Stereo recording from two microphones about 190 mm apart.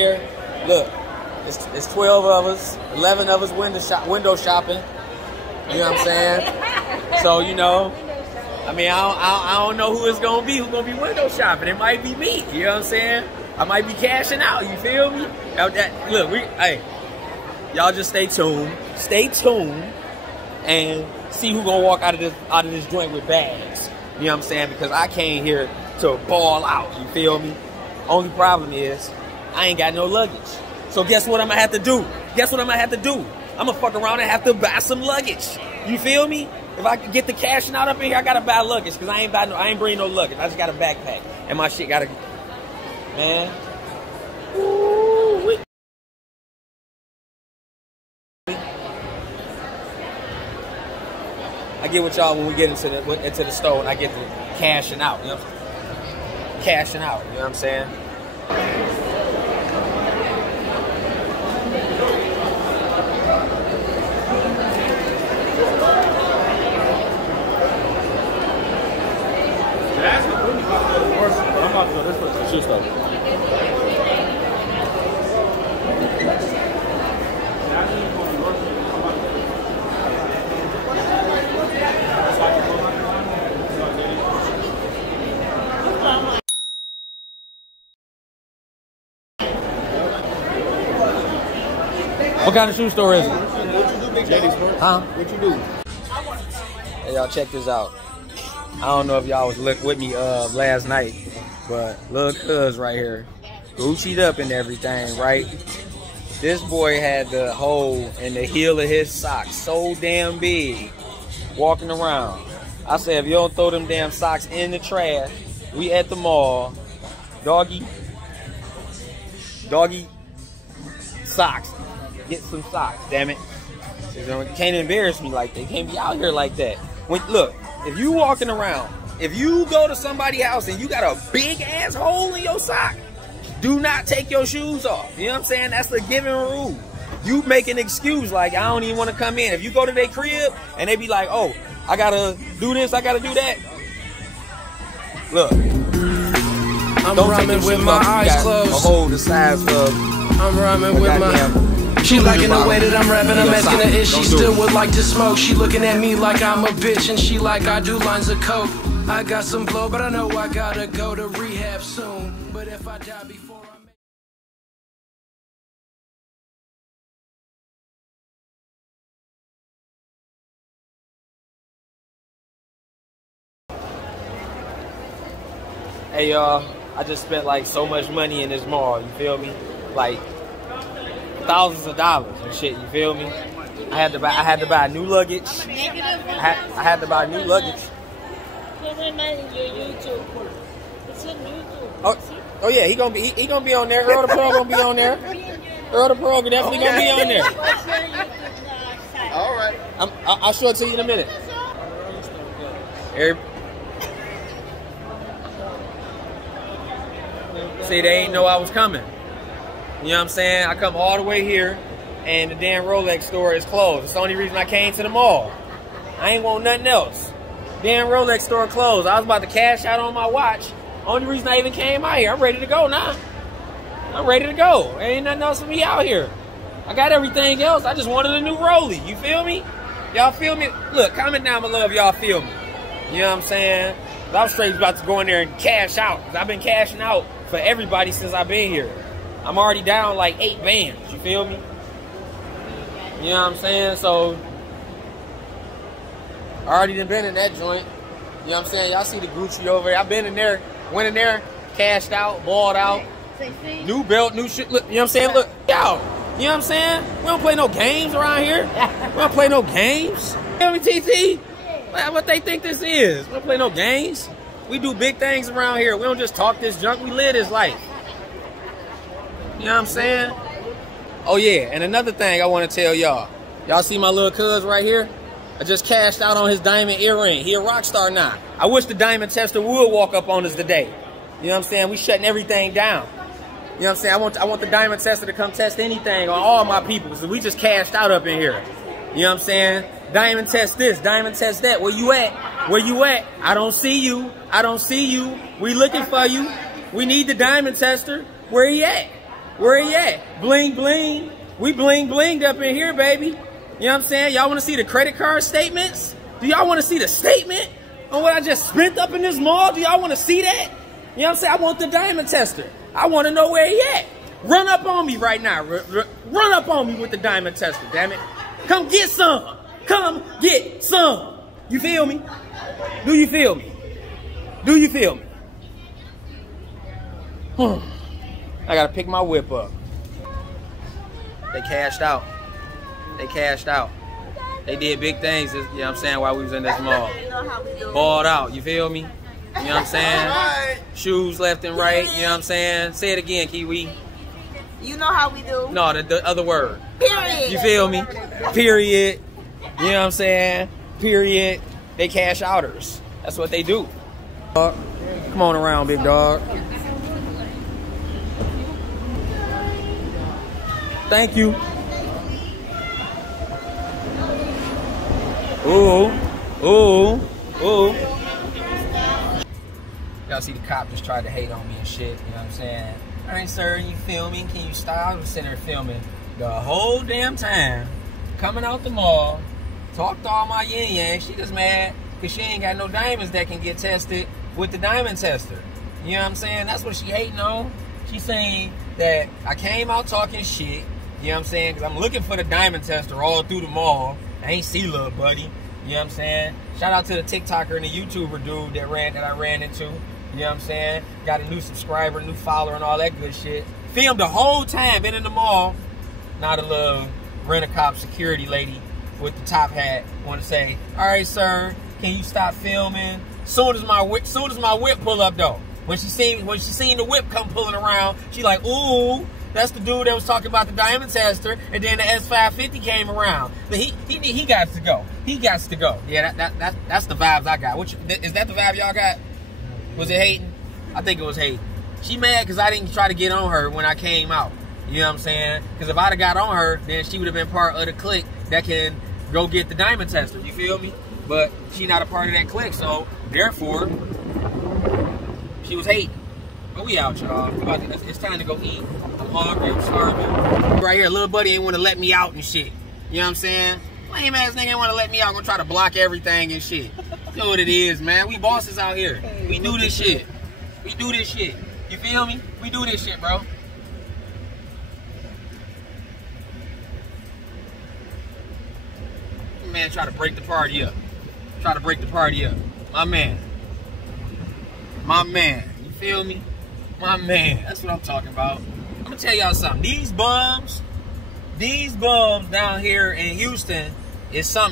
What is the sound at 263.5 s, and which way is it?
A man's voice, 5° right (ahead or behind).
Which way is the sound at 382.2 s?
10° right (ahead or behind).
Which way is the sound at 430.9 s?
Centre (ahead or behind).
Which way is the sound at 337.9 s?
Centre (ahead or behind).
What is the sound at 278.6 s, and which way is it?
Speech, 5° right (ahead or behind).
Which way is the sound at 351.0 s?
20° right (ahead or behind).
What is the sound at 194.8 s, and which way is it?
A man's voice, 15° right (ahead or behind).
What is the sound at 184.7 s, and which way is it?
A man's voice, 10° right (ahead or behind).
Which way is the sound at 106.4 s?
Centre (ahead or behind).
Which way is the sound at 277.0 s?
25° right (ahead or behind).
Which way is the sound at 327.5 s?
Centre (ahead or behind).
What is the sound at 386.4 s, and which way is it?
Speech, 15° right (ahead or behind).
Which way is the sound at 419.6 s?
10° right (ahead or behind).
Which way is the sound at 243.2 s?
10° right (ahead or behind).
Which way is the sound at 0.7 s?
15° right (ahead or behind).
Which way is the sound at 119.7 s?
10° left (ahead or behind).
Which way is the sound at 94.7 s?
15° left (ahead or behind).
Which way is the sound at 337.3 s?
10° left (ahead or behind).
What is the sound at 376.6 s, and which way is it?
Speech, 15° right (ahead or behind).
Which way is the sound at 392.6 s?
10° right (ahead or behind).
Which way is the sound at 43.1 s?
15° right (ahead or behind).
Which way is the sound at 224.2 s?
5° right (ahead or behind).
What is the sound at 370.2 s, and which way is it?
Speech, 10° right (ahead or behind).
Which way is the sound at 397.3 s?
10° right (ahead or behind).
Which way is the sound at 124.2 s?
Centre (ahead or behind).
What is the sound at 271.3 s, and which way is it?
A man's voice, centre (ahead or behind).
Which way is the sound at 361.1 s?
15° left (ahead or behind).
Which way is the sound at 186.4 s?
10° right (ahead or behind).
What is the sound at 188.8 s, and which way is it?
Speech, 35° left (ahead or behind).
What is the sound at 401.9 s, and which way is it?
Speech, 10° right (ahead or behind).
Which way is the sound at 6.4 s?
10° left (ahead or behind).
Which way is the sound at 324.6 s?
10° right (ahead or behind).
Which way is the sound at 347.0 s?
10° left (ahead or behind).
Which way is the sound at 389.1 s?
15° right (ahead or behind).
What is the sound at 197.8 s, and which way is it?
Speech, 20° left (ahead or behind).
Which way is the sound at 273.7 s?
25° right (ahead or behind).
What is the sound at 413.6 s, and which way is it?
Speech, 10° right (ahead or behind).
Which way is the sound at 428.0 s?
45° right (ahead or behind).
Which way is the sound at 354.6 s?
15° left (ahead or behind).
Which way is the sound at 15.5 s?
5° right (ahead or behind).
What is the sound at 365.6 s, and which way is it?
Speech, 10° left (ahead or behind).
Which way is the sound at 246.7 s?
10° left (ahead or behind).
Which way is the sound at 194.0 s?
15° left (ahead or behind).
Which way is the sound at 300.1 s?
10° right (ahead or behind).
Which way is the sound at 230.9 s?
5° right (ahead or behind).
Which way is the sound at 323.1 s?
10° right (ahead or behind).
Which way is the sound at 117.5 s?
25° left (ahead or behind).